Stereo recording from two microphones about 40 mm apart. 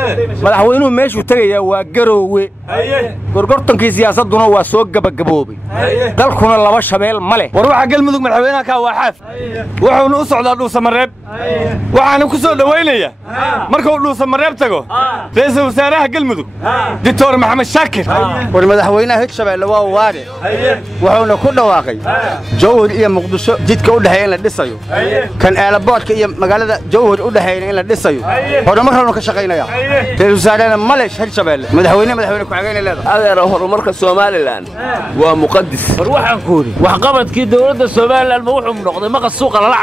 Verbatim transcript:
madaxweynuhu meeshuu tagayaa waa Garoowe gorgortankii siyaasaduna waa soo gabagaboobay dalkuna laba shabeel ma leh war waxa galmudug madaxweynaha ka waa xaaf wuxuuna u socdaa dhuusamareeb waxaana ku soo dhaweynaya markuu dhuusamareeb tago ra'iisul wasaaraha galmudug Doctor Maxamed Shaakir war madaxweynaha Hirshabeelle waa waade wuxuuna ku dhawaaqay Jowhar iyo Muqdisho jidka u dhaxeeyay in la dhisayo kan aalaboodka iyo magaalada Jowhar u dhaxeeyay in la dhisayo horumarka ka shaqeynaya ra'iisul wasaaraha Maleesh Hirshabeelle madaxweynaha madaxweynaha ku xigeen leedahay adeer horumarka Soomaaliland waa muqaddis war waxaan ku wax qabadkii dawladda Soomaaliland ma wuxuu noqday maqas suuqa la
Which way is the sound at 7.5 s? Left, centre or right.
Right.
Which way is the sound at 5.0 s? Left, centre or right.
Left.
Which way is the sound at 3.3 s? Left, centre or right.
Left.